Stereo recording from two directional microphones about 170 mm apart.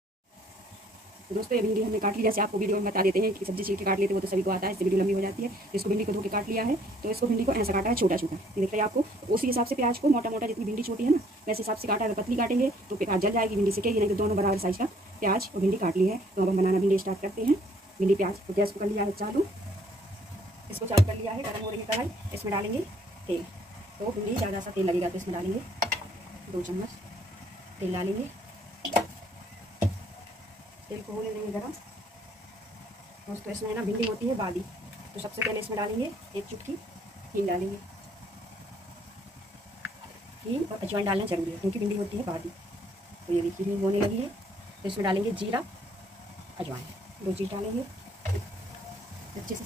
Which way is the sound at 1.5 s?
55° right (ahead or behind).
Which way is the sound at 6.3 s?
60° right (ahead or behind).